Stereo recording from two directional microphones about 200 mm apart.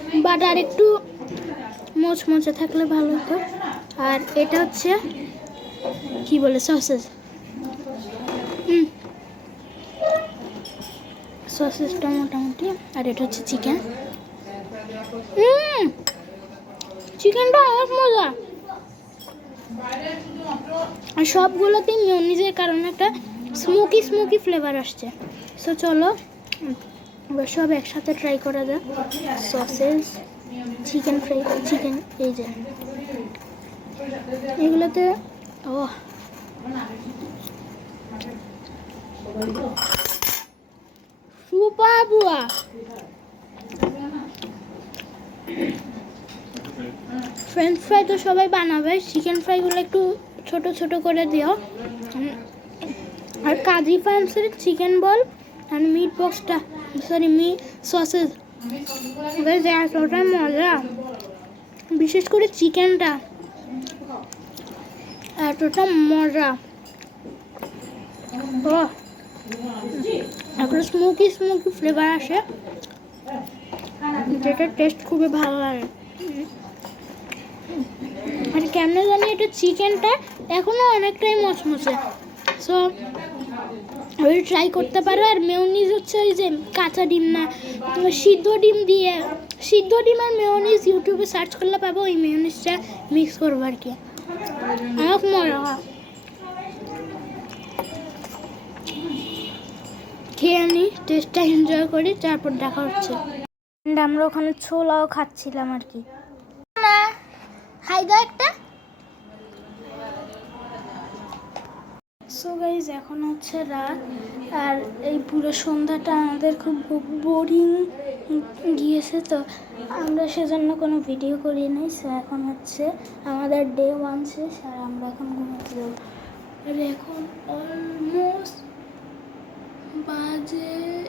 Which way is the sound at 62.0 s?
5° left (ahead or behind).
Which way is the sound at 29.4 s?
5° left (ahead or behind).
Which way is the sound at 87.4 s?
Centre (ahead or behind).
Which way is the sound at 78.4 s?
Centre (ahead or behind).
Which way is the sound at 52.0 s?
Centre (ahead or behind).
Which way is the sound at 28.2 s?
30° left (ahead or behind).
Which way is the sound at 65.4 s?
Centre (ahead or behind).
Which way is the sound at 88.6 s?
5° left (ahead or behind).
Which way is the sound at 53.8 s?
5° left (ahead or behind).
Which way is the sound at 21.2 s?
5° left (ahead or behind).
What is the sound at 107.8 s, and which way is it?
A child's voice, 10° right (ahead or behind).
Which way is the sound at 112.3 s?
Centre (ahead or behind).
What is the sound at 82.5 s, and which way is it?
Dishes, centre (ahead or behind).